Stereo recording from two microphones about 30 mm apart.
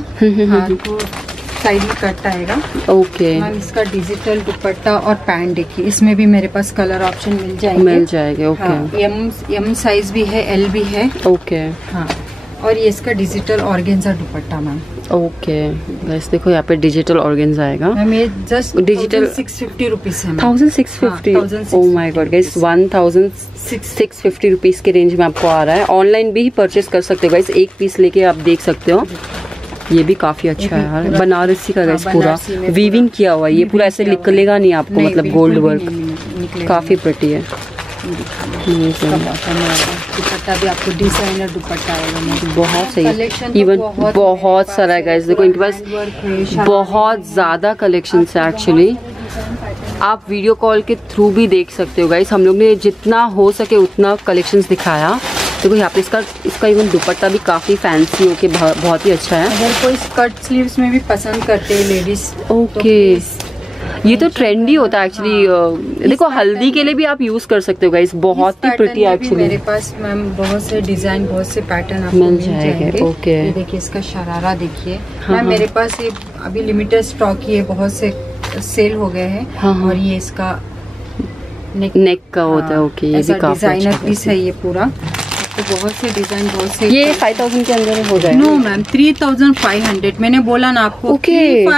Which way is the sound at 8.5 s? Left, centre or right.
Centre.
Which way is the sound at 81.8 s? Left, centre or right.
Centre.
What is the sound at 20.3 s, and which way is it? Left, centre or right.
Speech, right.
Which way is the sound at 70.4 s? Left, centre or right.
Centre.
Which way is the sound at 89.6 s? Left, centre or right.
Centre.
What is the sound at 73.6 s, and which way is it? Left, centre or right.
Speech, right.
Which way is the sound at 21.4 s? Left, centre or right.
Centre.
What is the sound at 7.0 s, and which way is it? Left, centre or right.
A woman's voice, centre.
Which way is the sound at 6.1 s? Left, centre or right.
Centre.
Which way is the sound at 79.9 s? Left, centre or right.
Centre.